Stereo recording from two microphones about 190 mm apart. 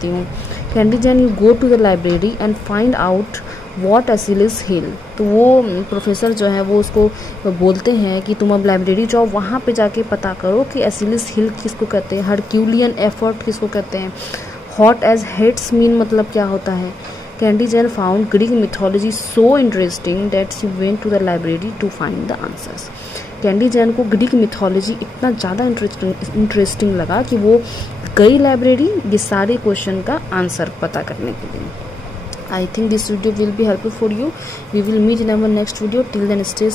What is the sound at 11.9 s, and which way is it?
Speech, 15° left (ahead or behind).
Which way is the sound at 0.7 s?
15° left (ahead or behind).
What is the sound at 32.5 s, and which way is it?
A woman's voice, 20° left (ahead or behind).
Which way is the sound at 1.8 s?
20° left (ahead or behind).